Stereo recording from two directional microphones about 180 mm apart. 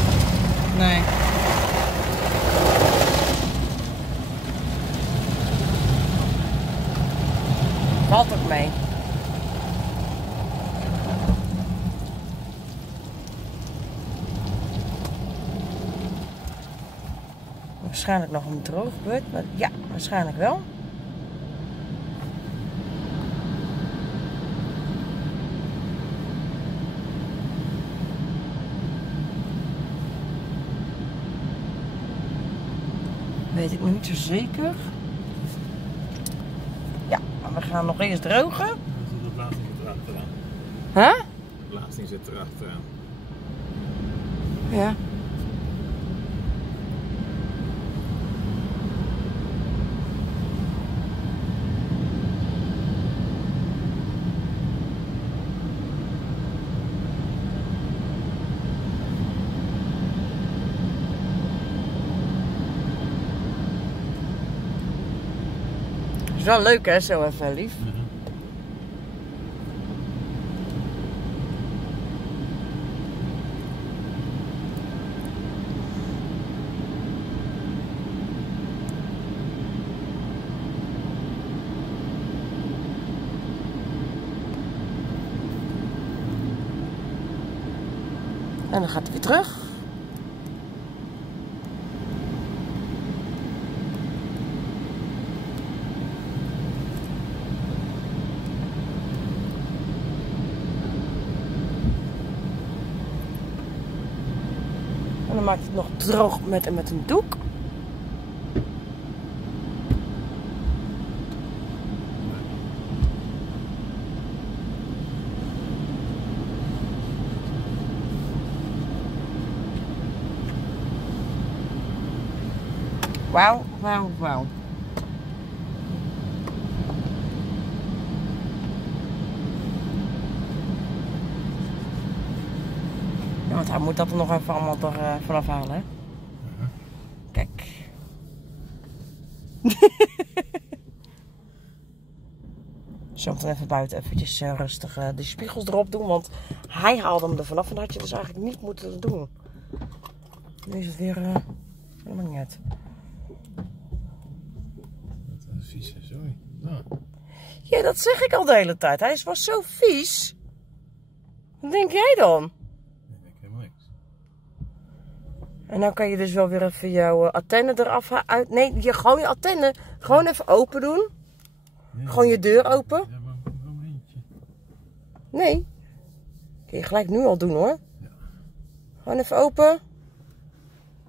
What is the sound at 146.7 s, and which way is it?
Speech, 10° right (ahead or behind).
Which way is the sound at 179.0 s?
15° right (ahead or behind).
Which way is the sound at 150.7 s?
15° right (ahead or behind).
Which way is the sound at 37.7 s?
5° left (ahead or behind).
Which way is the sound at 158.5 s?
10° right (ahead or behind).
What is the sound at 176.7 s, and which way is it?
Speech, 15° right (ahead or behind).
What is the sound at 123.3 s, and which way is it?
Speech, 10° right (ahead or behind).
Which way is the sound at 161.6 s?
10° right (ahead or behind).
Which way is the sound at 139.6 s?
5° left (ahead or behind).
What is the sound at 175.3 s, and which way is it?
Speech, 15° right (ahead or behind).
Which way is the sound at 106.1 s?
15° right (ahead or behind).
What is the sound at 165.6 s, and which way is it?
Speech, 10° right (ahead or behind).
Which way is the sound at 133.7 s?
20° right (ahead or behind).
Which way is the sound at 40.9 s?
10° right (ahead or behind).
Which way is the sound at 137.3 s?
Centre (ahead or behind).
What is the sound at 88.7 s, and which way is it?
Speech, 25° right (ahead or behind).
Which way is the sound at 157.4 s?
15° right (ahead or behind).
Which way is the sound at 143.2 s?
20° right (ahead or behind).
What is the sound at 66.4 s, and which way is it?
Speech, 10° right (ahead or behind).